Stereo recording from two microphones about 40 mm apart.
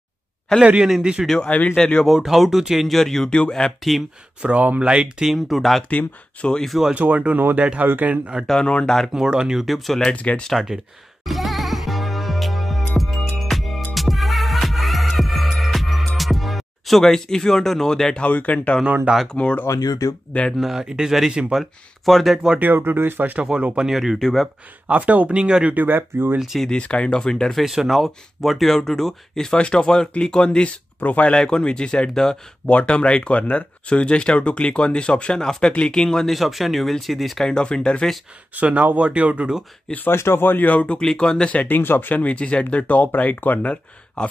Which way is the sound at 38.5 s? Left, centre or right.
Right.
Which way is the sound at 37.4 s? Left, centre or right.
Left.